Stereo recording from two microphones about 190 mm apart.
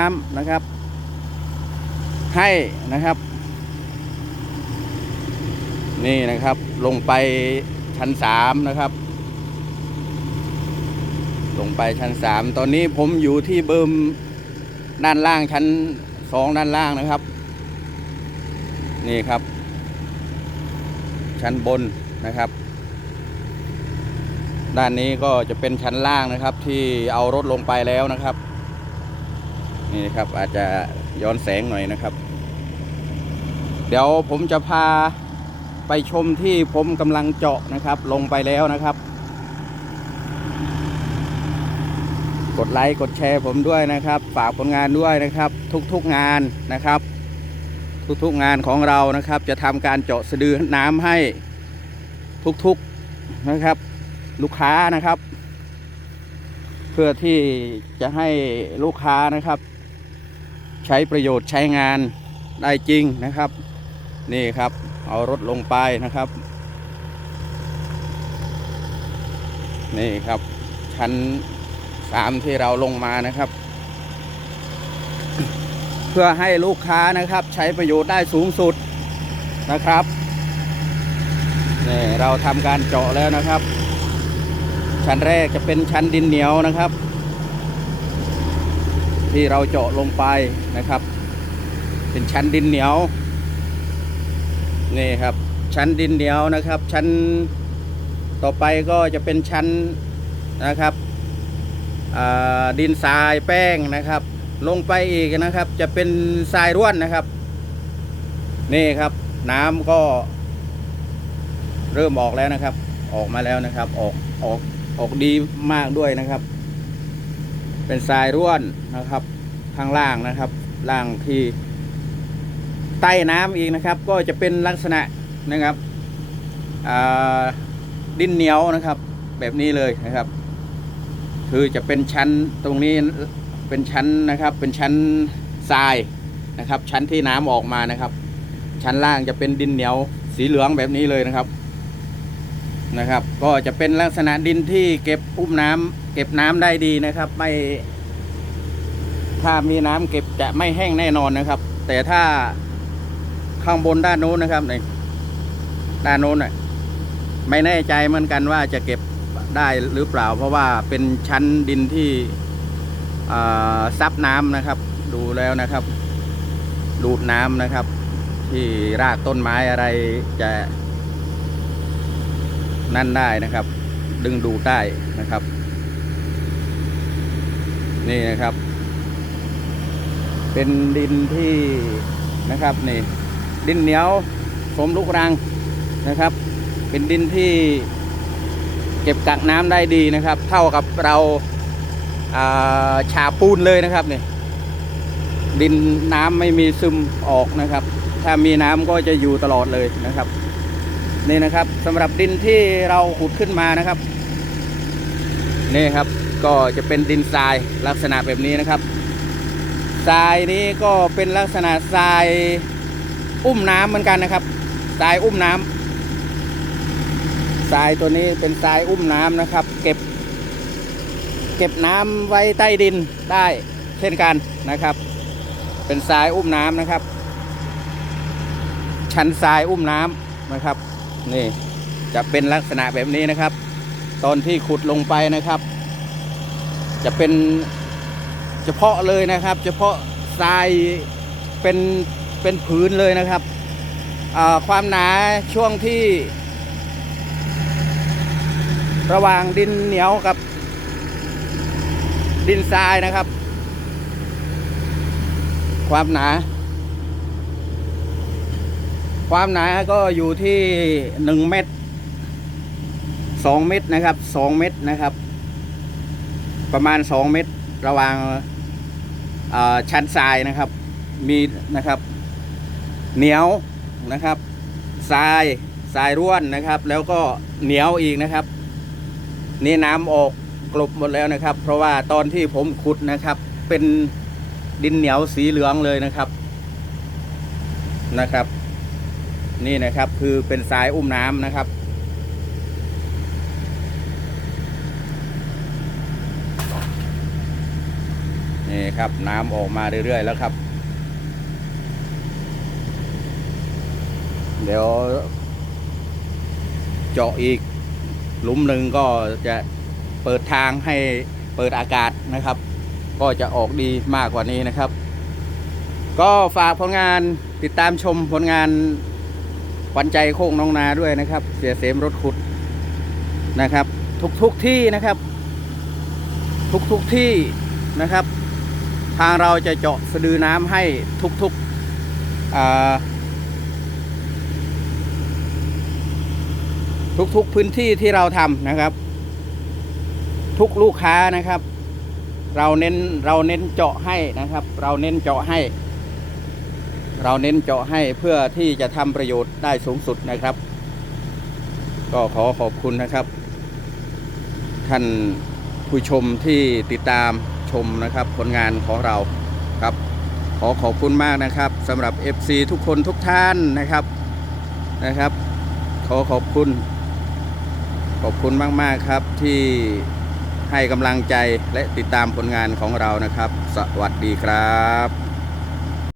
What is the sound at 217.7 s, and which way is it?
Speech, 15° right (ahead or behind).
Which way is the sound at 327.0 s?
5° right (ahead or behind).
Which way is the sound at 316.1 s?
5° left (ahead or behind).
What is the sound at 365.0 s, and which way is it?
Speech, centre (ahead or behind).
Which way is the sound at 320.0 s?
5° left (ahead or behind).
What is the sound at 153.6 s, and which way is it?
Speech, 5° left (ahead or behind).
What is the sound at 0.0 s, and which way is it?
Speech, 10° right (ahead or behind).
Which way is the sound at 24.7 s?
5° left (ahead or behind).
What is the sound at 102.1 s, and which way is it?
Speech, centre (ahead or behind).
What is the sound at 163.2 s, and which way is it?
Speech, 5° right (ahead or behind).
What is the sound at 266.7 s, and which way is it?
Speech, 5° left (ahead or behind).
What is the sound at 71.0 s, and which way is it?
Speech, centre (ahead or behind).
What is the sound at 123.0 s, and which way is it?
Speech, 5° left (ahead or behind).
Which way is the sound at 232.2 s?
Centre (ahead or behind).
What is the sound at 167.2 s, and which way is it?
Speech, 5° right (ahead or behind).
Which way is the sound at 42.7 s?
10° left (ahead or behind).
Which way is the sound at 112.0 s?
5° right (ahead or behind).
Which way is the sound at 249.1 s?
10° right (ahead or behind).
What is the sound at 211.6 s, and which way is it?
Speech, centre (ahead or behind).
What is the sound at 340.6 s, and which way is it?
Speech, 10° right (ahead or behind).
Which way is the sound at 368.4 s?
Centre (ahead or behind).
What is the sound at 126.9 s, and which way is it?
Speech, centre (ahead or behind).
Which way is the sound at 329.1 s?
Centre (ahead or behind).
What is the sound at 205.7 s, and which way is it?
Speech, 5° left (ahead or behind).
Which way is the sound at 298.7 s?
Centre (ahead or behind).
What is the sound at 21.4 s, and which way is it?
Speech, centre (ahead or behind).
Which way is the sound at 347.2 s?
5° left (ahead or behind).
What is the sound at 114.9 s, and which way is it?
Speech, centre (ahead or behind).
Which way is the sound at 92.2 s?
Centre (ahead or behind).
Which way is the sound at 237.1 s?
Centre (ahead or behind).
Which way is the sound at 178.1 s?
Centre (ahead or behind).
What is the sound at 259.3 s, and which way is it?
Speech, centre (ahead or behind).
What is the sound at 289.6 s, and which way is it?
Speech, 5° left (ahead or behind).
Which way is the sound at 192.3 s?
Centre (ahead or behind).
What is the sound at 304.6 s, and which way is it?
Speech, 15° right (ahead or behind).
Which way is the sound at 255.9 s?
Centre (ahead or behind).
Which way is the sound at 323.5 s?
Centre (ahead or behind).